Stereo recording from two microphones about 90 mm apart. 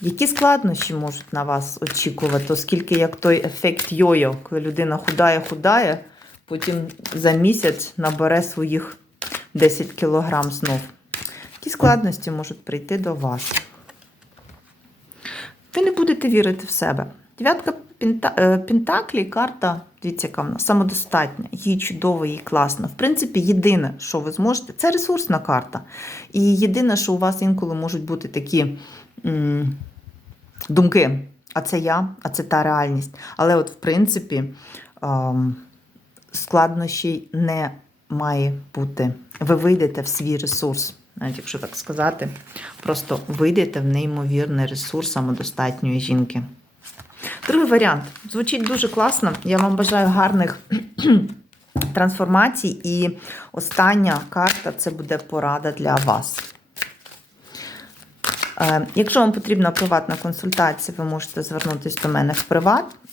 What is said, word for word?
Які складнощі можуть на вас очікувати, оскільки як той ефект йо-йо, коли людина худає-худає, потім за місяць набере своїх десять кілограм знов. Які складності можуть прийти до вас? Ви не будете вірити в себе. Дев'ятка пентаклей, карта, дивіться, яка вона, самодостатня, їй чудово, їй класно. В принципі, єдине, що ви зможете, це ресурсна карта. І єдине, що у вас інколи можуть бути такі м, думки, а це я, а це та реальність. Але от, в принципі, ем, складнощів не має бути. Ви вийдете в свій ресурс, навіть якщо так сказати, просто вийдете в неймовірний ресурс самодостатньої жінки. Другий варіант. Звучить дуже класно. Я вам бажаю гарних трансформацій. І остання карта – це буде порада для вас. Якщо вам потрібна приватна консультація, ви можете звернутися до мене в приват.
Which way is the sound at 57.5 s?
40° left (ahead or behind).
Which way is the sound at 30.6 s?
35° left (ahead or behind).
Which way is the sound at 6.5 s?
80° left.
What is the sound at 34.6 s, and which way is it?
Speech, 25° left (ahead or behind).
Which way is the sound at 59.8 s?
30° left (ahead or behind).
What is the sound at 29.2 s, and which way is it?
Speech, 25° left (ahead or behind).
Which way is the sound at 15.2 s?
10° left (ahead or behind).